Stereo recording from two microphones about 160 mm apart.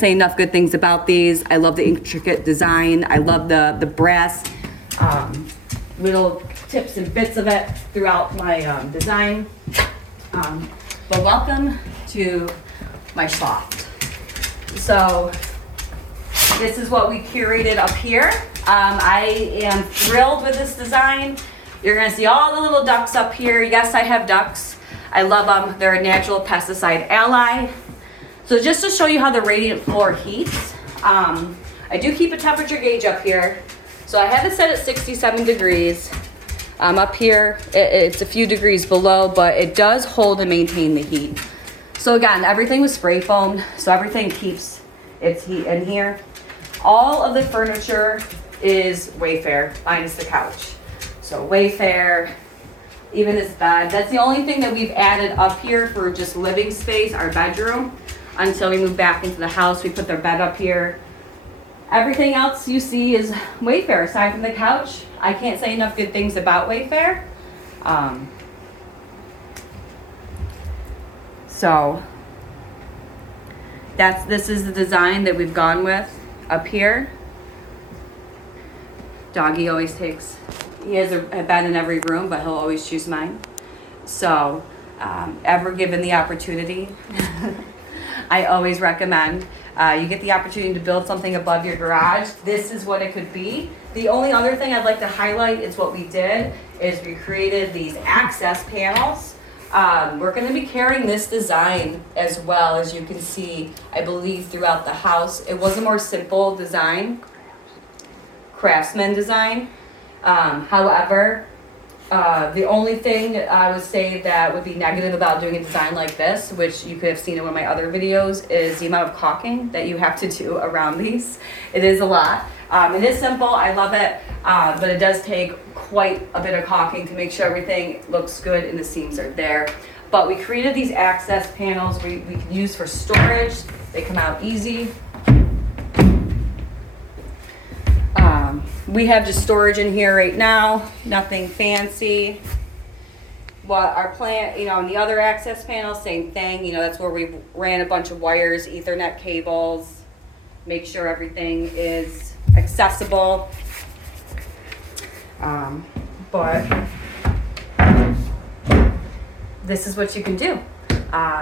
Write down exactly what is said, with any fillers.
say enough good things about these. I love the intricate design. I love the, the brass um, little tips and bits of it throughout my um, design. Um, but welcome to my shop. So this is what we curated up here. Um, I am thrilled with this design. You're gonna see all the little ducks up here. Yes, I have ducks. I love them. They're a natural pesticide ally. So just to show you how the radiant floor heats, um, I do keep a temperature gauge up here. So I have it set at sixty-seven degrees. Um, up here, it, it's a few degrees below, but it does hold and maintain the heat. So again, everything was spray foamed, so everything keeps its heat in here. All of the furniture is Wayfair, minus the couch. So Wayfair, even this bed. That's the only thing that we've added up here for just living space, our bedroom. Until we move back into the house, we put their bed up here. Everything else you see is Wayfair, aside from the couch. I can't say enough good things about Wayfair. Um, so that's this is the design that we've gone with up here. Doggy always takes, he has a, a bed in every room, but he'll always choose mine. So um, ever given the opportunity, I always recommend uh, you get the opportunity to build something above your garage. This is what it could be. The only other thing I'd like to highlight is what we did is we created these access panels. Um, we're going to be carrying this design as well, as you can see, I believe, throughout the house. It was a more simple design, craftsman design. Um, however, uh, the only thing I would say that would be negative about doing a design like this, which you could have seen in one of my other videos, is the amount of caulking that you have to do around these. It is a lot. Um, it is simple, I love it, uh, but it does take quite a bit of caulking to make sure everything looks good and the seams are there. But we created these access panels we, we can use for storage. They come out easy. Um, we have just storage in here right now, nothing fancy. What our plan, you know, and the other access panel, same thing. You know, that's where we ran a bunch of wires, Ethernet cables, make sure everything is accessible. Um, but this is what you can do. Uh,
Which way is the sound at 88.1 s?
15° left (ahead or behind).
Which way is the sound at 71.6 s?
15° left (ahead or behind).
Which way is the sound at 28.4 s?
10° left (ahead or behind).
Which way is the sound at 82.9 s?
5° left (ahead or behind).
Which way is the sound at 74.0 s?
15° left (ahead or behind).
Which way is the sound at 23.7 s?
5° left (ahead or behind).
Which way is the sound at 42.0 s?
25° left (ahead or behind).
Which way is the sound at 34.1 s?
25° left (ahead or behind).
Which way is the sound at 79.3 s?
Centre (ahead or behind).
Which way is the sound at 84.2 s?
5° left (ahead or behind).